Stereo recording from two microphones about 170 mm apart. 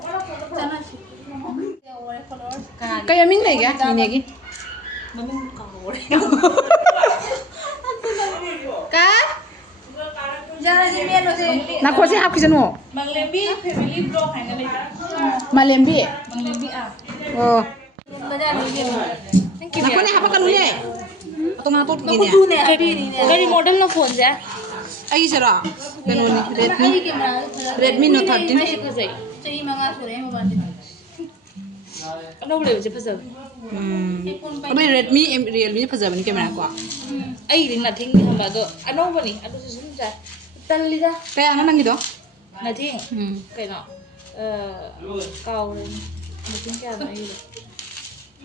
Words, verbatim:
Kaya ming na iga, minegi. Namin kaore. Ka? Jara ji melo je. Na ko si hap kisan mo. Manglembi family vlog hai na le. Malembi. Manglembi ah. Oh. Thank you. Na ko ni hapa kan ule. Ato na to ni ne. Gari model na phone ja. Ai jara. Kanu ni Redmi. Redmi Note thirteen. Chahi manga sore mo bande. Ano bole je phasa. Hmm. Abai Redmi Realme phasa bani camera ko. Ai ring na thing ni hamba do. Ano bani? Ado se sum ja. Tal li da. Kaya ana nangi do. Na thing. Hmm. Kai no. Eh, kau ni. Mungkin kaya na ai.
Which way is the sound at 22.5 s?
45° left (ahead or behind).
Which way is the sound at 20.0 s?
55° right (ahead or behind).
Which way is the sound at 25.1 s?
55° right (ahead or behind).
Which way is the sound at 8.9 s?
80° left.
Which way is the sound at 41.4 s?
55° right (ahead or behind).